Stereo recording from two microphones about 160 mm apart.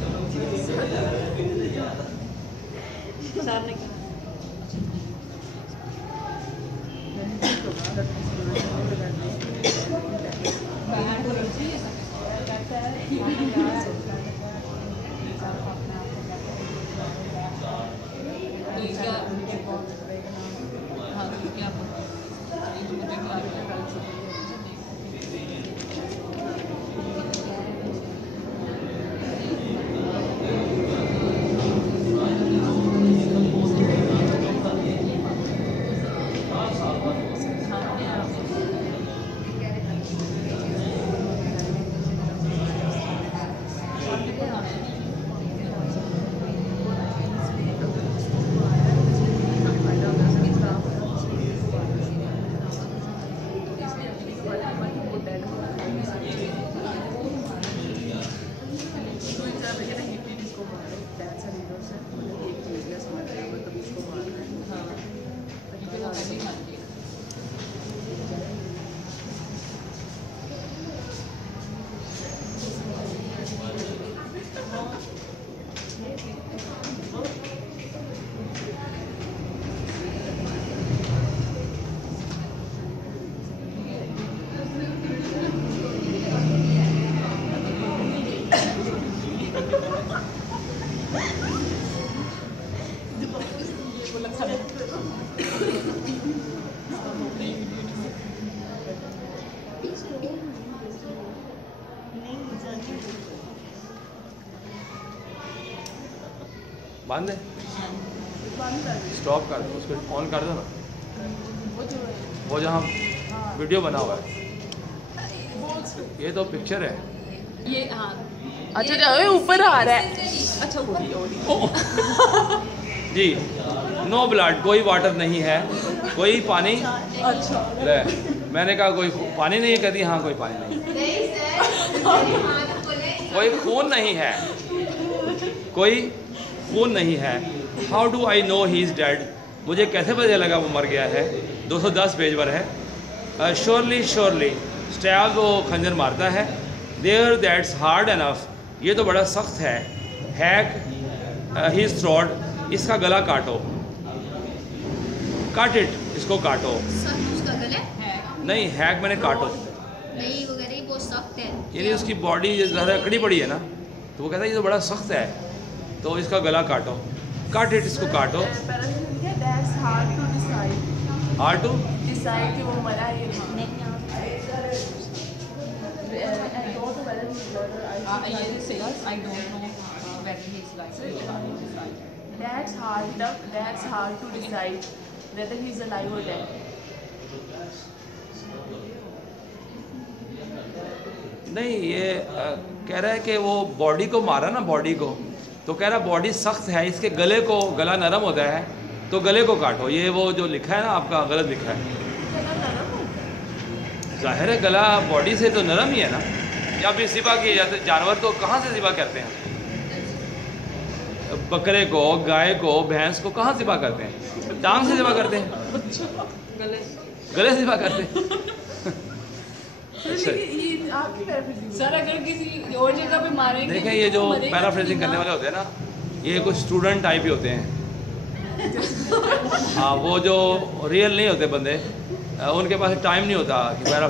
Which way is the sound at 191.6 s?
Centre (ahead or behind).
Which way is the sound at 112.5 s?
10° right (ahead or behind).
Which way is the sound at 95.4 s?
65° left (ahead or behind).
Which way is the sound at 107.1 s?
10° right (ahead or behind).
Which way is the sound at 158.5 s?
5° right (ahead or behind).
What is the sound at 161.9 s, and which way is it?
A man's voice, centre (ahead or behind).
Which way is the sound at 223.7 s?
5° right (ahead or behind).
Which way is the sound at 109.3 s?
10° right (ahead or behind).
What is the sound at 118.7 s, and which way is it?
A man's voice, centre (ahead or behind).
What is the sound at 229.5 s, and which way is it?
A man's voice, 5° right (ahead or behind).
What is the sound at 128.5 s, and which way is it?
A man's voice, 10° right (ahead or behind).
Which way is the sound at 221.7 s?
35° left (ahead or behind).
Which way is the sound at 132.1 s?
30° left (ahead or behind).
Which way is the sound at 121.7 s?
20° left (ahead or behind).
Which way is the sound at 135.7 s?
5° right (ahead or behind).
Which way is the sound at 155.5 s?
5° right (ahead or behind).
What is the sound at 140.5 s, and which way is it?
A man's voice, 5° right (ahead or behind).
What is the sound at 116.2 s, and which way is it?
A man's voice, 10° right (ahead or behind).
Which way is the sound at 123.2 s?
Centre (ahead or behind).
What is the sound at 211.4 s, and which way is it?
A man's voice, 5° right (ahead or behind).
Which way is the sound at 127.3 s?
20° left (ahead or behind).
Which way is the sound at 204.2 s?
5° right (ahead or behind).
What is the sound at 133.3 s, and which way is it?
A man's voice, 5° right (ahead or behind).